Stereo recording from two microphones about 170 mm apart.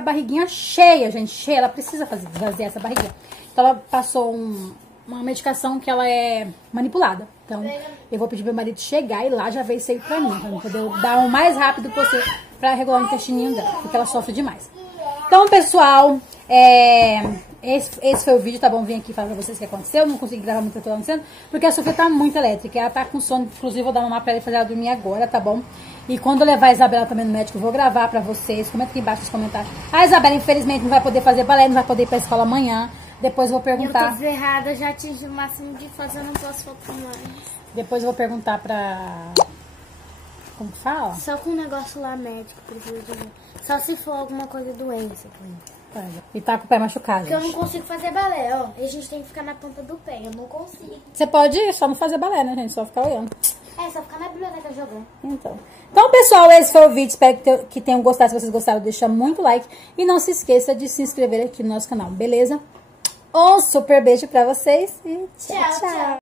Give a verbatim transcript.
barriguinha cheia, gente, cheia. Ela precisa fazer, fazer essa barriguinha. Então ela passou um, uma medicação que ela é manipulada. Então eu vou pedir pro meu marido chegar e lá já ver isso aí pra mim, pra poder dar o mais rápido possível pra regular o intestininho dela, porque ela sofre demais. Então, pessoal, é, esse, esse foi o vídeo, tá bom? Vim aqui falar pra vocês o que aconteceu. Não consegui gravar muito o que eu tô acontecendo, porque a Sofia tá muito elétrica. Ela tá com sono, inclusive vou dar uma pra ela e fazer ela dormir agora, tá bom? E quando eu levar a Isabela também no médico, eu vou gravar pra vocês. Comenta aqui embaixo nos comentários. A Isabela, infelizmente, não vai poder fazer balé, não vai poder ir pra escola amanhã. Depois eu vou perguntar... Eu tô ferrada, já atingi o máximo de fazer, eu não posso focar mais. Depois eu vou perguntar pra... Como que fala? Só com um negócio lá médico, preciso de... Só se for alguma coisa doença. E tá com o pé machucado. Porque eu não consigo fazer balé, ó. E a gente tem que ficar na ponta do pé, eu não consigo. Você pode só não fazer balé, né, gente? Só ficar olhando. É, só ficar na biblioteca jogando. Então, então pessoal, esse foi o vídeo. Espero que, te, que tenham gostado. Se vocês gostaram, deixa muito like. E não se esqueça de se inscrever aqui no nosso canal, beleza? Um super beijo pra vocês e tchau, tchau. tchau.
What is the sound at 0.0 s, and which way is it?
Speech, 10° right (ahead or behind).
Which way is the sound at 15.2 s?
5° right (ahead or behind).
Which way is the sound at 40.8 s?
15° right (ahead or behind).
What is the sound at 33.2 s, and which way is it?
A woman's voice, 10° right (ahead or behind).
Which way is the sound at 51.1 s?
5° right (ahead or behind).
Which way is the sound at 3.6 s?
Centre (ahead or behind).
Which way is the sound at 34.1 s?
15° left (ahead or behind).